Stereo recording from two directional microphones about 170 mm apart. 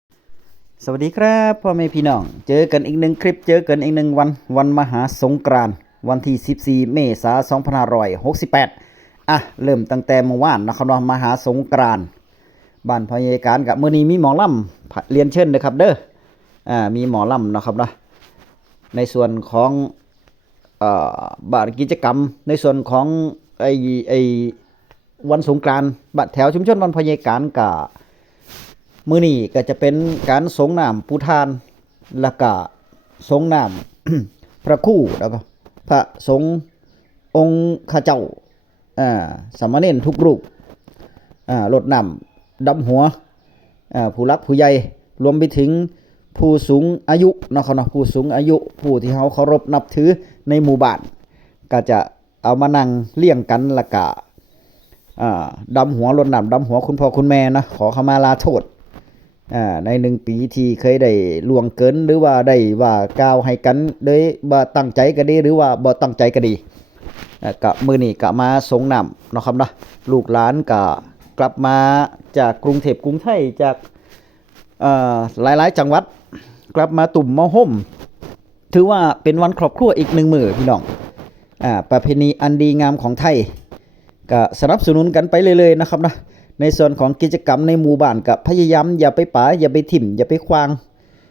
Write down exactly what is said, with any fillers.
สวัสดีครับพ่อแม่พี่น้องเจอกันอีกหนึ่งคลิปเจอกันอีกหนึ่งวันวันมหาสงกรานต์วันที่สิบสี่เมษายนสองพันห้าร้อยหกสิบแปดอ่ะเริ่มตั้งแต่เมื่อวานนะครับเนาะมหาสงกรานต์บ้านพยาการกับมื้อนี้มีหมอลำเรียนเชิญนะครับเด้ออ่ามีหมอลำนะครับเนาะในส่วนของเอ่อบ้านกิจกรรมในส่วนของไอ้ไอ้วันสงกรานต์บัดแถวชุมชนบ้านพยาการกับมื้อนี้ก็จะเป็นการสงน้ำปูทานแล้วก็สงน้ำ พระครูแล้วก็พระสงฆ์องค์ข้าเจ้าอ่าสามเณรทุกรูปอ่ารดน้ำดำหัวอ่าผู้รักผู้ใหญ่รวมไปถึงผู้สูงอายุเนาะครับเนาะผู้สูงอายุผู้ที่เขาเคารพนับถือในหมู่บ้านก็จะเอามานั่งเลี้ยงกันแล้วก็อ่าดำหัวรดน้ำดำหัวคุณพ่อคุณแม่นะขอขมาลาโทษอ่าในหนึ่งปีที่เคยได้ล่วงเกินหรือว่าได้ว่ากล่าวให้กันโดยบ่ตั้งใจก็ดีหรือว่าบ่ตั้งใจก็ดีอ่าก็มื้อนี้ก็มาสงน้ำเนาะครับเนาะลูกหลานก็กลับมาจากกรุงเทพกรุงไทยจากเอ่อหลายๆจังหวัดกลับมาตุ่มมาห่มถือว่าเป็นวันครอบครัวอีกหนึ่งมื้อพี่น้องอ่าประเพณีอันดีงามของไทยก็สนับสนุนกันไปเรื่อยๆนะครับนะในส่วนของกิจกรรมในหมู่บ้านกับพยายามอย่าไปป๋าอย่าไปถิ่มอย่าไปควาง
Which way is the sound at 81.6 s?
10° left (ahead or behind).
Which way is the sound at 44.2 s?
25° left (ahead or behind).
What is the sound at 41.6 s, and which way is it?
Speech, 25° left (ahead or behind).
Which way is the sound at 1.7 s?
15° left (ahead or behind).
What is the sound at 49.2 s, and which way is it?
Speech, 50° left (ahead or behind).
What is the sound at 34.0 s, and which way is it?
Throat clearing, 20° left (ahead or behind).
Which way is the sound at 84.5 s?
15° left (ahead or behind).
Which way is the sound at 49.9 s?
20° left (ahead or behind).